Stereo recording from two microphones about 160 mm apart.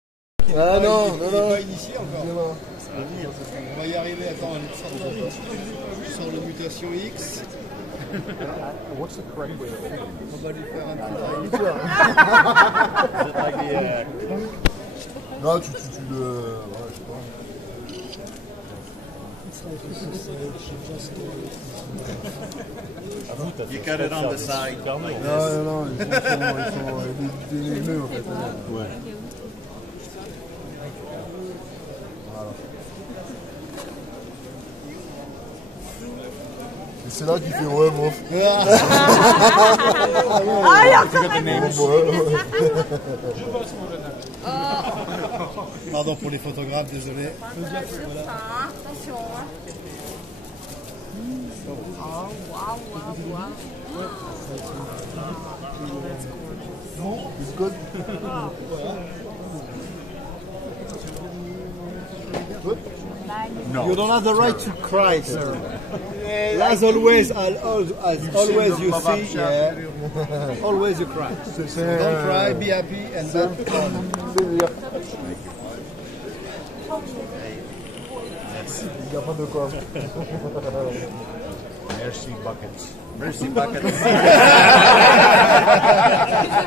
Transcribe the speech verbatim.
Ah non, non, non. Pas initié encore. Non, non. On va y arriver. Attends, je sors la mutation X. What's the correct way of opening? On va lui faire un petit drive. Non, tu, tu, tu le... Ouais, je sais pas. You got it on the side. Non, non, non, ils sont, ils sont des, des nœuds en fait. Ouais. Voilà. Et c'est là qu'il fait ouais, bon. Ah, il a encore un même. Pardon pour les photographes, désolé. Attention. Oh, wow, wow, wow. It's good. Good? No. You don't have the right to cry, sir. As always, as always you see, yeah, always you cry. Don't cry, be happy, and then il n'y a pas de quoi. Mercy buckets. Mercy buckets.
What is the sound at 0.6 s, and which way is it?
Speech, 35° right (ahead or behind).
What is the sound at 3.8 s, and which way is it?
Speech, 50° right (ahead or behind).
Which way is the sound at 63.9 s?
45° right (ahead or behind).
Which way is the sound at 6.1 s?
60° right (ahead or behind).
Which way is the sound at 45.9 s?
65° right (ahead or behind).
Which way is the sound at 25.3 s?
5° right (ahead or behind).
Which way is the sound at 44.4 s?
5° right (ahead or behind).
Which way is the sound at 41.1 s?
10° left (ahead or behind).